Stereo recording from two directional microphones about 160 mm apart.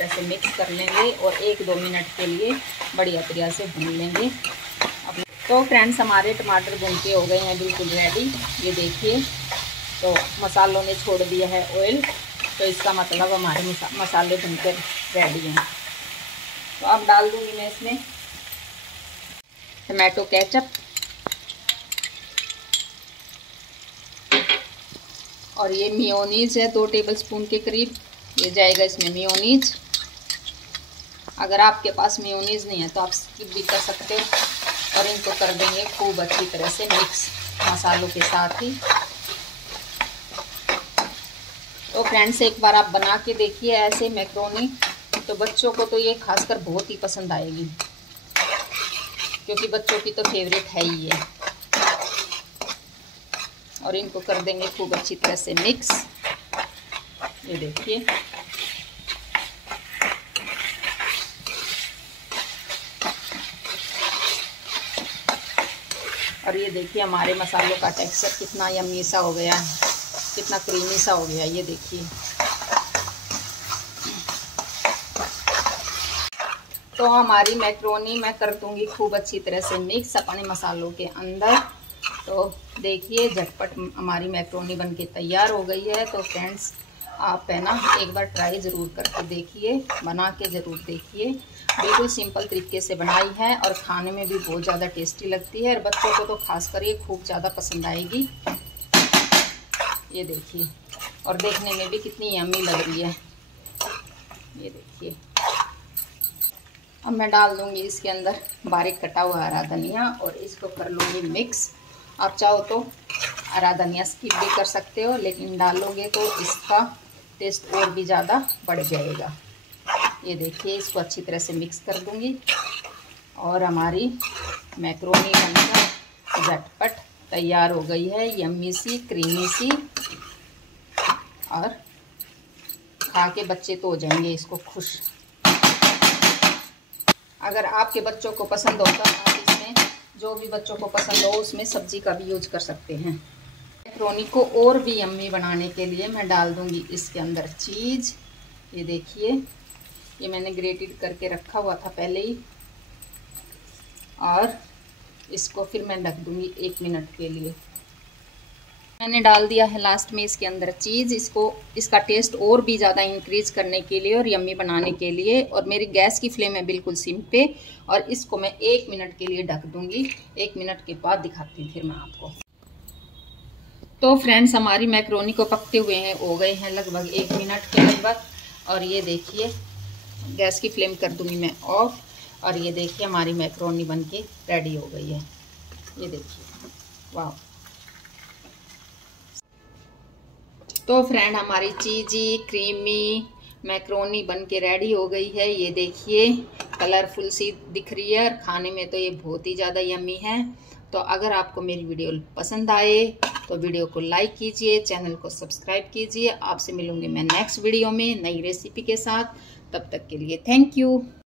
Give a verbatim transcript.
ऐसे मिक्स कर लेंगे और एक दो मिनट के लिए बढ़िया तरीके से भून लेंगे। अब तो फ्रेंड्स हमारे टमाटर भून के हो गए हैं बिल्कुल रेडी। ये देखिए तो मसालों ने छोड़ दिया है ऑयल, तो इसका मतलब हमारे मसाले भूनकर रेडी हैं। तो अब डाल दूँगी मैं इसमें टमाटो केचप और ये मेयोनीज है दो टेबलस्पून के करीब, ये जाएगा इसमें मेयोनीज। अगर आपके पास मेयोनीज नहीं है तो आप स्किप भी कर सकते हो। और इनको कर देंगे खूब अच्छी तरह से मिक्स मसालों के साथ ही। तो फ्रेंड्स एक बार आप बना के देखिए ऐसे मैक्रोनी, तो बच्चों को तो ये खासकर बहुत ही पसंद आएगी, क्योंकि बच्चों की तो फेवरेट है ही है। और इनको कर देंगे खूब अच्छी तरह से मिक्स। ये देखिए और ये देखिए हमारे मसालों का टेक्सचर कितना यम्मी सा हो गया है, कितना क्रीमी सा हो गया। ये देखिए तो हमारी मैक्रोनी मैं कर दूंगी खूब अच्छी तरह से मिक्स अपने मसालों के अंदर। तो देखिए झटपट हमारी मैक्रोनी बनके तैयार हो गई है। तो फ्रेंड्स आप है ना एक बार ट्राई ज़रूर करके देखिए, बना के ज़रूर देखिए। बिल्कुल सिंपल तरीके से बनाई है और खाने में भी बहुत ज़्यादा टेस्टी लगती है और बच्चों को तो खासकर ये खूब ज़्यादा पसंद आएगी। ये देखिए और देखने में भी कितनी यम्मी लग रही है। ये देखिए अब मैं डाल दूंगी इसके अंदर बारीक कटा हुआ हरा धनिया और इसको कर लूँगी मिक्स। आप चाहो तो हरा धनिया स्किप भी कर सकते हो, लेकिन डालोगे तो इसका टेस्ट और भी ज़्यादा बढ़ जाएगा। ये देखिए इसको अच्छी तरह से मिक्स कर दूंगी और हमारी मैक्रोनी बनकर झटपट तैयार हो गई है, यम्मी सी क्रीमी सी। और खा के बच्चे तो हो जाएंगे इसको खुश। अगर आपके बच्चों को पसंद हो तो आप इसमें जो भी बच्चों को पसंद हो उसमें सब्जी का भी यूज कर सकते हैं। मैक्रोनी को और भी यम्मी बनाने के लिए मैं डाल दूंगी इसके अंदर चीज़। ये देखिए ये मैंने ग्रेटेड करके रखा हुआ था पहले ही, और इसको फिर मैं ढक दूंगी एक मिनट के लिए। मैंने डाल दिया है लास्ट में इसके अंदर चीज़, इसको इसका टेस्ट और भी ज़्यादा इंक्रीज करने के लिए और यम्मी बनाने के लिए। और मेरी गैस की फ्लेम है बिल्कुल सिम पे और इसको मैं एक मिनट के लिए ढक दूंगी। एक मिनट के बाद दिखाती हूँ फिर मैं आपको। तो फ्रेंड्स हमारी मैक्रोनी को पकते हुए हैं हो गए हैं लगभग एक मिनट के लगभग। और ये देखिए गैस की फ्लेम कर दूंगी मैं ऑफ और ये देखिए हमारी मैक्रोनी बनके रेडी हो गई है। ये देखिए वाह। तो फ्रेंड हमारी चीज़ी क्रीमी मैक्रोनी बनके रेडी हो गई है। ये देखिए कलरफुल सी दिख रही है और खाने में तो ये बहुत ही ज़्यादा यम्मी है। तो अगर आपको मेरी वीडियो पसंद आए तो वीडियो को लाइक कीजिए, चैनल को सब्सक्राइब कीजिए। आपसे मिलूंगी मैं नेक्स्ट वीडियो में नई रेसिपी के साथ। तब तक के लिए थैंक यू।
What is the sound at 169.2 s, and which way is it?
Speech, 70° left (ahead or behind).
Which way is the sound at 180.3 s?
55° left (ahead or behind).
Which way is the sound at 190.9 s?
50° left (ahead or behind).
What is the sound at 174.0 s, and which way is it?
A woman's voice, 60° left (ahead or behind).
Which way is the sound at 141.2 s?
35° left (ahead or behind).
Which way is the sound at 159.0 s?
45° left (ahead or behind).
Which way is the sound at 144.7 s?
60° left (ahead or behind).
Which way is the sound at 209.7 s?
45° left (ahead or behind).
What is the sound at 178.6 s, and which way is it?
A woman's voice, 60° left (ahead or behind).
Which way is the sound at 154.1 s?
55° left (ahead or behind).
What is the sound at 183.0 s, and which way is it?
A woman's voice, 55° left (ahead or behind).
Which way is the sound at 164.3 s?
60° left (ahead or behind).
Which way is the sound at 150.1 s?
65° left (ahead or behind).